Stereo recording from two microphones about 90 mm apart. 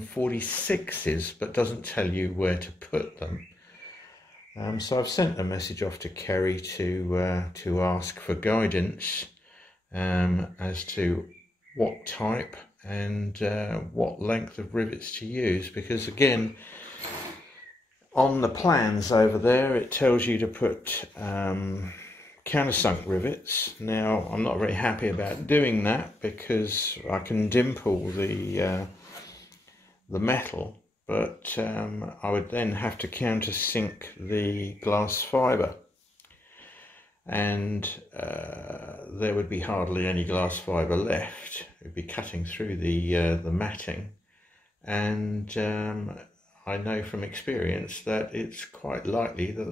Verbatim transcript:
forty-sixes but doesn't tell you where to put them. Um, so I've sent a message off to Kerry to uh, to ask for guidance um, as to what type and uh, what length of rivets to use, because again, on the plans over there it tells you to put um, countersunk rivets. Now I'm not very happy about doing that because I can dimple the uh, the metal, but um, I would then have to countersink the glass fibre, and uh, there would be hardly any glass fibre left. It would be cutting through the uh, the matting, and um, I know from experience that it's quite likely that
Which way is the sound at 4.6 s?
40° left (ahead or behind).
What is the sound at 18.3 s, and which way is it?
Speech, 35° left (ahead or behind).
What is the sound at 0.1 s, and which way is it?
Speech, 20° left (ahead or behind).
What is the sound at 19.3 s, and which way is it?
Speech, 25° left (ahead or behind).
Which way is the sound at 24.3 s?
10° left (ahead or behind).